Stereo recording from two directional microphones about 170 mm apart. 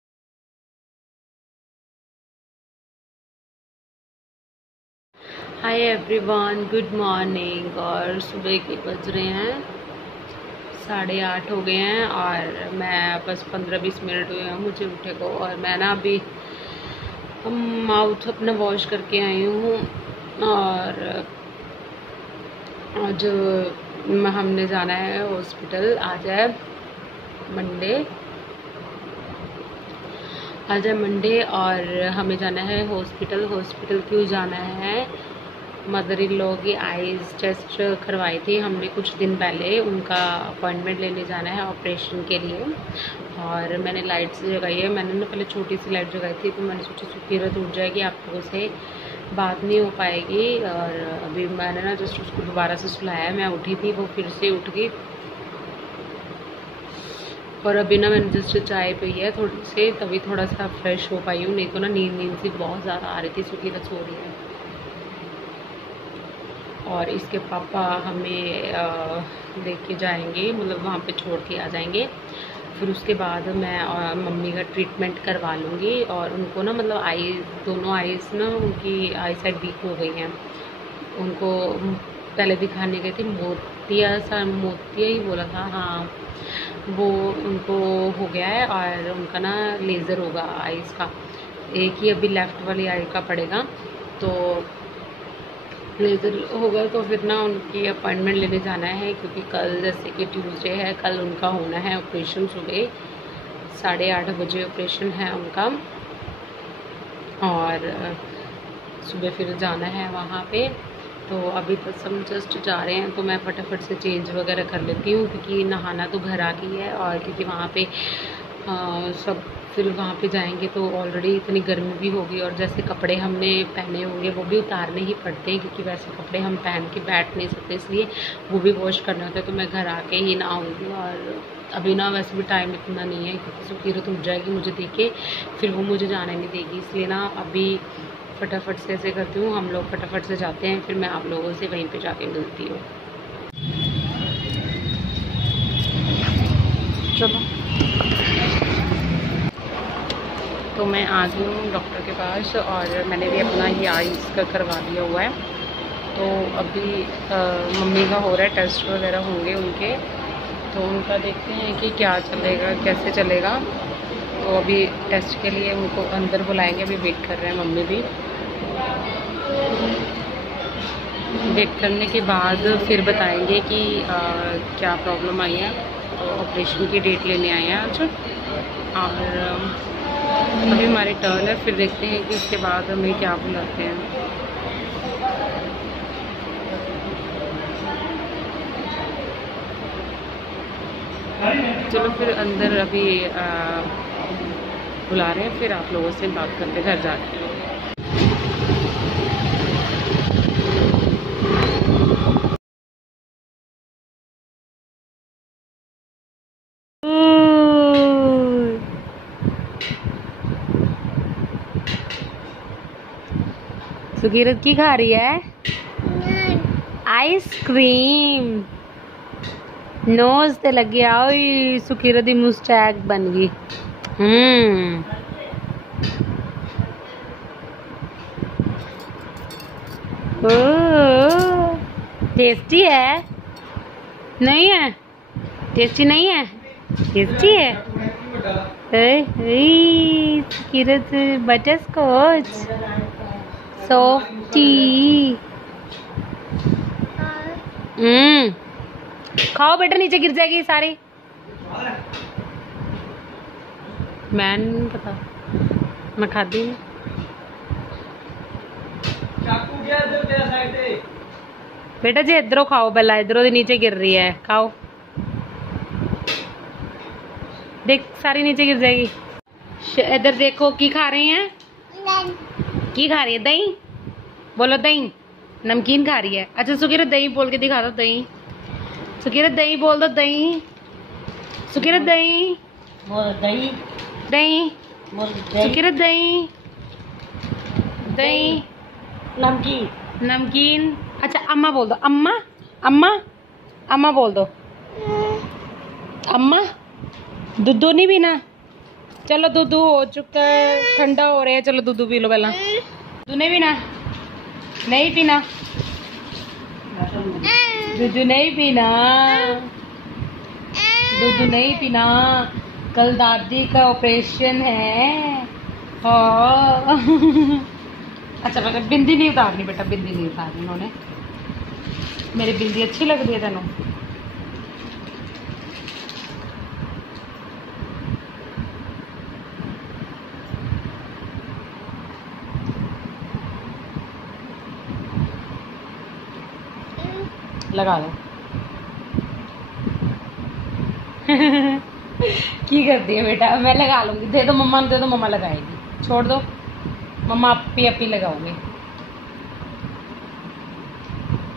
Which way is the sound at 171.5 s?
15° right (ahead or behind).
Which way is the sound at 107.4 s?
10° right (ahead or behind).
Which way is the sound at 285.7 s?
15° left (ahead or behind).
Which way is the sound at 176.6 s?
15° right (ahead or behind).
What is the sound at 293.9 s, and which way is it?
A woman's voice, 15° right (ahead or behind).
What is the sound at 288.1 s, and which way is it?
Speech, 35° left (ahead or behind).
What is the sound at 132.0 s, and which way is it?
Speech, 5° right (ahead or behind).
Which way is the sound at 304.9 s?
5° left (ahead or behind).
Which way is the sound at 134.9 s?
10° right (ahead or behind).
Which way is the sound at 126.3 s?
10° right (ahead or behind).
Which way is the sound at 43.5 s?
15° right (ahead or behind).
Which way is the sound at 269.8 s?
10° left (ahead or behind).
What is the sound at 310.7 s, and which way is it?
Baby cry, 15° right (ahead or behind).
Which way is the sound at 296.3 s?
50° right (ahead or behind).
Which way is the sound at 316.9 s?
15° left (ahead or behind).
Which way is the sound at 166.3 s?
15° right (ahead or behind).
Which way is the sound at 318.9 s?
5° left (ahead or behind).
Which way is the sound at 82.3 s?
10° right (ahead or behind).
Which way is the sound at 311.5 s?
20° left (ahead or behind).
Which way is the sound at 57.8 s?
10° right (ahead or behind).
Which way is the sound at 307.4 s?
15° right (ahead or behind).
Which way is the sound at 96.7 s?
10° right (ahead or behind).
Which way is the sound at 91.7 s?
15° right (ahead or behind).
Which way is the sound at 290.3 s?
55° left (ahead or behind).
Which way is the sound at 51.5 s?
15° right (ahead or behind).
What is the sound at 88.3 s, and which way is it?
A woman's voice, 10° right (ahead or behind).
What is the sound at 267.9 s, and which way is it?
A woman's voice, 10° right (ahead or behind).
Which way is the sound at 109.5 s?
10° right (ahead or behind).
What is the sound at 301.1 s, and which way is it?
A man's voice, 85° right.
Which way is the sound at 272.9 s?
5° left (ahead or behind).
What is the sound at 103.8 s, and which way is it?
Speech, 10° right (ahead or behind).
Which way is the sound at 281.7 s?
10° left (ahead or behind).